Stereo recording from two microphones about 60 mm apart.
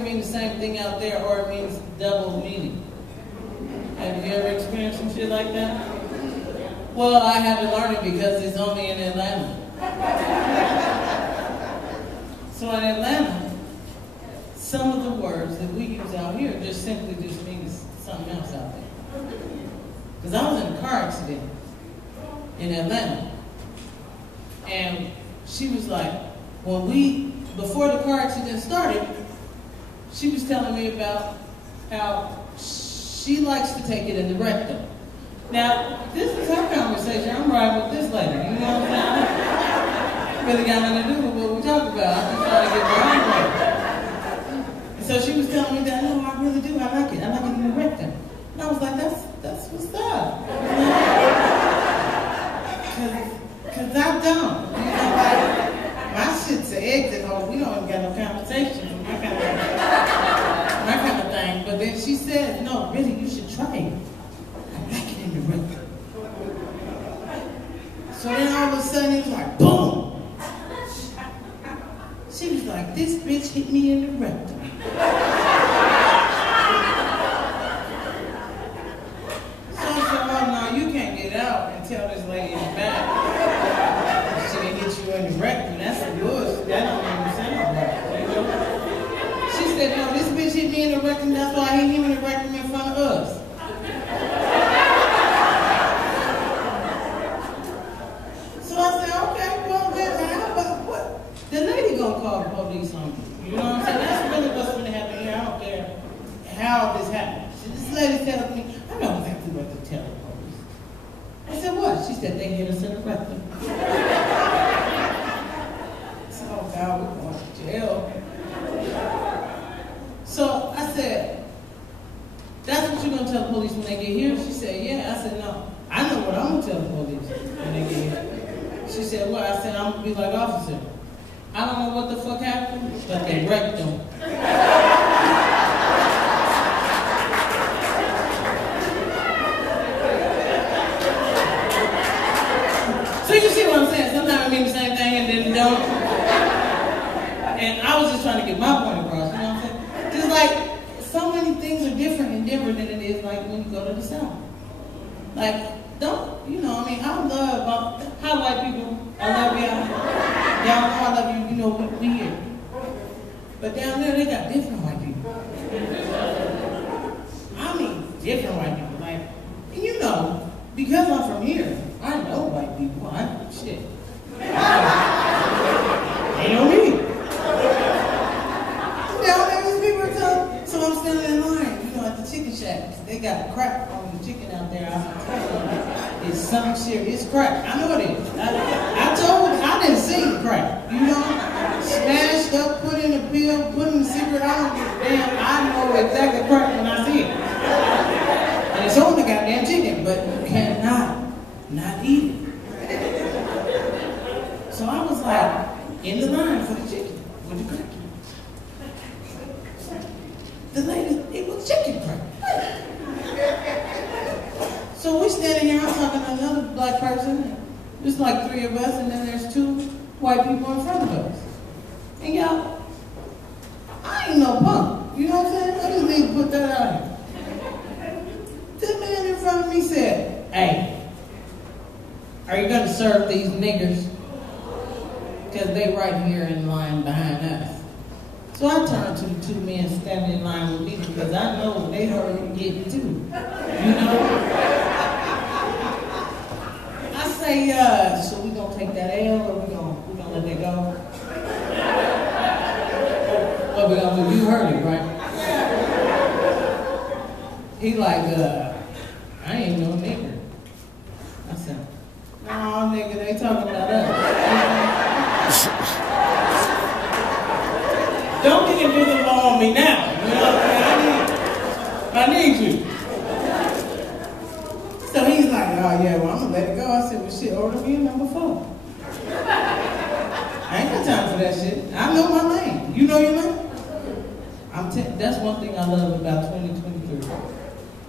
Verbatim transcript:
mean the same thing out there, or it means double meaning. Have you ever experienced some shit like that? Well, I had to learn it because it's only in Atlanta. So in Atlanta, some of the words that we use out here just simply just means something else out there. Because I was in a car accident in Atlanta. And she was like, when we, before the car accident started, she was telling me about how she likes to take it in the rectum. Now, this is her conversation. I'm riding with this lady. You know what I'm saying? Really got nothing to do with what we talk about. I'm just trying to get my own way. And so she was telling me that, no, I really do. I like it. I like it in the rectum. And I was like, that's that's what's up. Because I don't. You know, like, my shit's an exit hole. We don't even got no conversations. My kind of, my kind of thing. But then she said, no, really, you should try it. I like it in the rectum. So then all of a sudden it was like, boom. She was like, this bitch hit me in the rectum. So I said, oh no, you can't get out and tell this lady in the back she didn't hit you in the rectum. That's some bullshit. That don't even sound right. You know? She said, no, this bitch hit me in the rectum, that's why I hit him in the rectum in front of us. So I said, okay, well then how about what? The lady gonna call the police on you. You know what I'm saying? That's really what's gonna happen here. I don't care how this happened. So this lady tells me, I know exactly what to tell the police. I said, what? She said, they hit us in the rectum. I said, oh God, we're going to jail. So I said, that's what you're gonna tell the police when they get here? She said, yeah. I said, no. I know what I'm gonna tell the police when they get here. She said, what? I said, I'm gonna be like, officer, I don't know what the fuck happened, but they wrecked them. So you see what I'm saying? Sometimes it means the same thing and then it don't. And I was just trying to get my point across, you know what I'm saying? Just like, so many things are different in Denver than it is like when you go to the South. Like, don't, you know, I mean, I love, hi white people, I love y'all. Y'all know I love you, you know, we, we here. But down there, they got different white people. I mean, different white people. Like, and you know, because I'm from here, I know white people. I, shit. They know me. Down there, these people are telling, so I'm standing in line, you know, at the chicken shack. They got crack on the chicken out there. I It's some shit. It's crack. I know it is. I, I told her, I didn't see the crack. You know? Smashed up, put in a pill, put in a cigarette. I don't give a damn. I know exactly crack when I see it. And it's on the goddamn chicken, but you cannot not eat it. So I was like, in the line for the chicken with the crack. The lady, it was chicken crack. So we standing here, I'm talking to another black person. There's like three of us, and then there's two white people in front of us. And y'all, I ain't no punk. You know what I'm saying? I just need to put that out here. The man in front of me said, hey, are you going to serve these niggers? Because they right here in line behind us. So I turned to the two men standing in line with me because I know they heard him get too. You know? I say, uh, so we gonna take that L or we gonna we gonna let that go? What we gonna do? You heard it, right? He like, uh, I ain't no nigger. I said, no, nigga, they talking about us. Don't get invisible on me now. You know what I mean? I need, I need you. So he's like, oh yeah, well I'm gonna let it go. I said, well shit, order me a number four. I ain't got time for that shit. I know my lane. You know your lane? I'm t that's one thing I love about twenty twenty-three.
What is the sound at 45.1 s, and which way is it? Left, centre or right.
A woman's voice, centre.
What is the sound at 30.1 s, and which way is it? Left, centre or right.
A woman's voice, centre.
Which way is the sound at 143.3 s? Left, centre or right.
Centre.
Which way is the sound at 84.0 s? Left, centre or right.
Centre.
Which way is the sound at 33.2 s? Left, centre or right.
Centre.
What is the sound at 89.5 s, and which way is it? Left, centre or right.
A woman's voice, centre.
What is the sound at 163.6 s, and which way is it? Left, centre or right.
Speech, centre.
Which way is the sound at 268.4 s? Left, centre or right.
Centre.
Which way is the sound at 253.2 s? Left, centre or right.
Centre.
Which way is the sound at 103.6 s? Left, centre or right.
Centre.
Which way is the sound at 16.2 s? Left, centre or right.
Centre.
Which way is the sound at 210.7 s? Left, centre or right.
Centre.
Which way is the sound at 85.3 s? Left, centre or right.
Centre.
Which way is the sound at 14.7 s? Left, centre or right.
Centre.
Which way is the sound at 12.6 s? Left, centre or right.
Centre.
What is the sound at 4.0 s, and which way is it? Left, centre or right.
Speech, centre.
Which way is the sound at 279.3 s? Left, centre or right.
Centre.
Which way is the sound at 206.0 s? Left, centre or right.
Centre.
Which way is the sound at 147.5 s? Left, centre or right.
Centre.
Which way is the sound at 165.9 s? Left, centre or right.
Right.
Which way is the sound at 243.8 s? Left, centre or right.
Centre.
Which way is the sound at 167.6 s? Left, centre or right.
Centre.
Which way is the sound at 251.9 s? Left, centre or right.
Right.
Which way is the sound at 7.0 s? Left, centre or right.
Centre.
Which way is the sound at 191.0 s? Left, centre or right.
Centre.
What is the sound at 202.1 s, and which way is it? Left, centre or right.
A woman's voice, centre.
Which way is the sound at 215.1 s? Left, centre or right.
Centre.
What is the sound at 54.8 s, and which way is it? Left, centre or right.
Chuckle, centre.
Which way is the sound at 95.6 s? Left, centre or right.
Centre.